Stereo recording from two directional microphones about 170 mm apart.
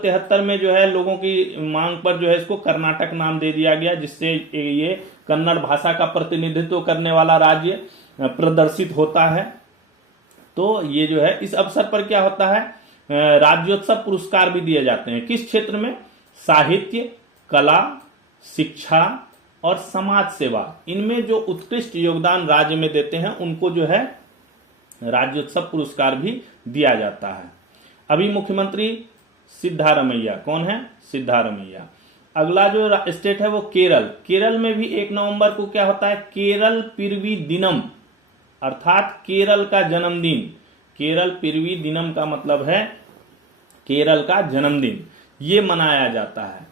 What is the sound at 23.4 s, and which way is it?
Speech, 50° right (ahead or behind).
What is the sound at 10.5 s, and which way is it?
A man's voice, 45° right (ahead or behind).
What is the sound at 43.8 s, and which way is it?
Speech, 40° right (ahead or behind).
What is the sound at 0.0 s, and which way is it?
A man's voice, 50° right (ahead or behind).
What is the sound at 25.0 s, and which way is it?
Speech, 50° right (ahead or behind).